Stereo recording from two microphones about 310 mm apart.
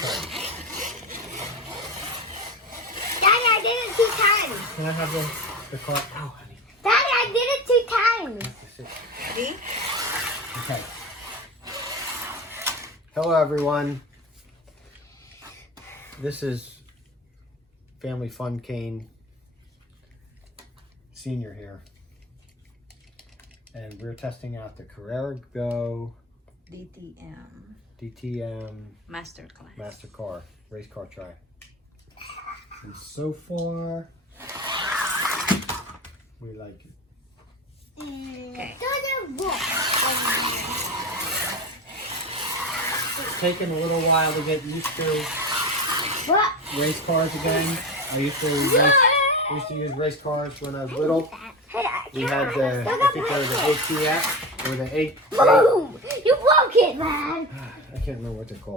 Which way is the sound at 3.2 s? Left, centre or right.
Centre.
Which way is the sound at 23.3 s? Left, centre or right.
Centre.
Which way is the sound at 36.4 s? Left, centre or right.
Centre.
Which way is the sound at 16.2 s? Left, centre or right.
Centre.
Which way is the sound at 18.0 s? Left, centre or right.
Centre.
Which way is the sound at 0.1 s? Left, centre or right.
Centre.